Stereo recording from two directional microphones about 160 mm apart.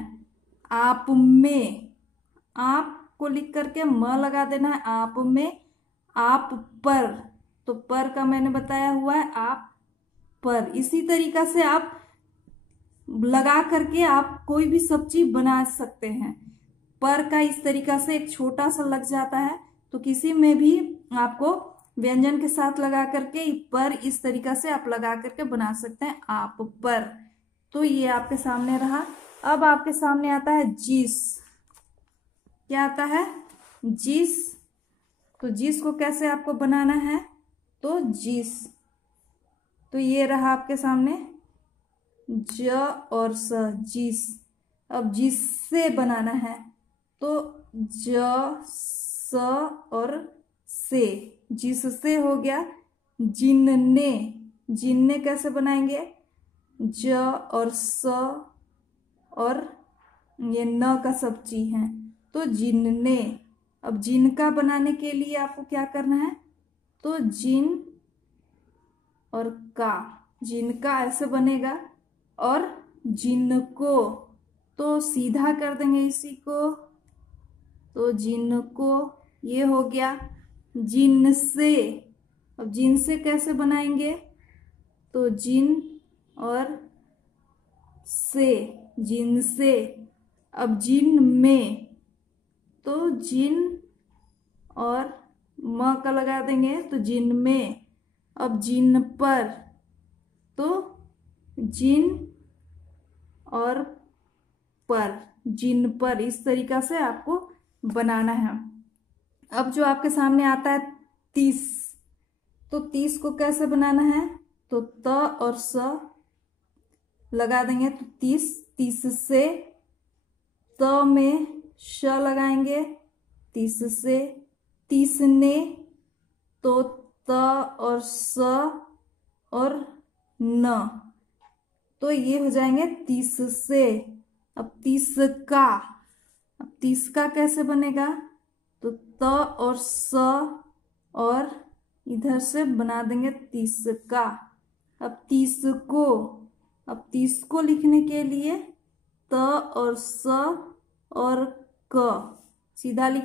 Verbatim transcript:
आप में, आप को लिख करके म लगा देना है, आप में। आप पर, तो पर का मैंने बताया हुआ है आप पर। इसी तरीका से आप लगा करके आप कोई भी सब्जी बना सकते हैं। पर का इस तरीका से एक छोटा सा लग जाता है, तो किसी में भी आपको व्यंजन के साथ लगा करके पर इस तरीका से आप लगा करके बना सकते हैं, आप पर। तो ये आपके सामने रहा। अब आपके सामने आता है जिस। क्या आता है? जिस। तो जिस को कैसे आपको बनाना है? तो जिस, तो ये रहा आपके सामने ज और स, जिस। अब जिससे बनाना है तो ज स और से, जिससे हो गया। जिनने, जिनने कैसे बनाएंगे? ज और स और ये न का सब्जी है, तो जिनने। अब जिनका बनाने के लिए आपको क्या करना है? तो जिन और का, जिनका ऐसे बनेगा। और जिनको तो सीधा कर देंगे इसी को, तो जिनको, ये हो गया। जिनसे, अब जिनसे कैसे बनाएंगे? तो जिन और से, जिनसे। अब जिन में, तो जिन और म का लगा देंगे, तो जिन में। अब जिन पर, तो जिन और पर, जिन पर। इस तरीका से आपको बनाना है। अब जो आपके सामने आता है तीस, तो तीस को कैसे बनाना है? तो त और स लगा देंगे, तो तीस। तीस से, त में श लगाएंगे, तीस से। तीसने, तो त और स और न, तो ये हो जाएंगे तीस से। अब तीस का, अब तीस का कैसे बनेगा? तो त और स और इधर से बना देंगे तीस का। अब तीस को, अब तीस को लिखने के लिए त और स और क सीधा लिख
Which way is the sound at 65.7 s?
25° right (ahead or behind).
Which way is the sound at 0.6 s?
25° right (ahead or behind).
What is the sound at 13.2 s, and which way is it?
A woman's voice, 35° right (ahead or behind).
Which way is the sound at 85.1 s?
30° right (ahead or behind).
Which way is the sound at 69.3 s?
25° right (ahead or behind).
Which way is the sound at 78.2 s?
25° right (ahead or behind).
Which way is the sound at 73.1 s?
30° right (ahead or behind).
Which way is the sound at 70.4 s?
25° right (ahead or behind).